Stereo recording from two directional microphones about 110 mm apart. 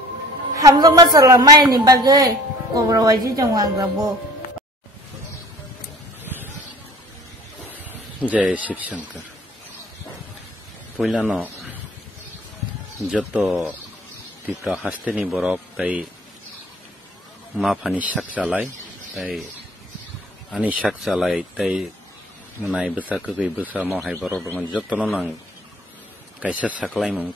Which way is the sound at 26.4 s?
15° right (ahead or behind).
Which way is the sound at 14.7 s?
15° right (ahead or behind).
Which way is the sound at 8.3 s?
15° right (ahead or behind).